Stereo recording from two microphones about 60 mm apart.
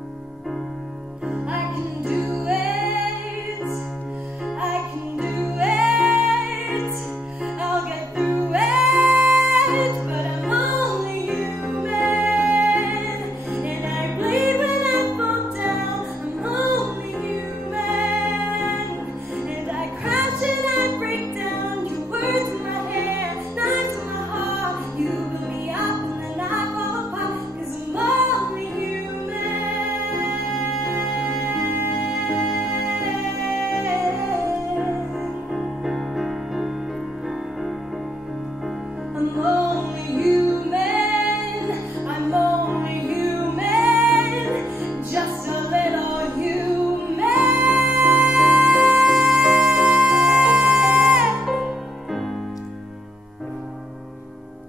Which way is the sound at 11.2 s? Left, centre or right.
Centre.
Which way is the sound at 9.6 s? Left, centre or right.
Centre.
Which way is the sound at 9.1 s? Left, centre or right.
Right.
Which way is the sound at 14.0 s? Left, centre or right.
Right.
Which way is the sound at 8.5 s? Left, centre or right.
Right.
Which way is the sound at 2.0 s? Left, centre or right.
Centre.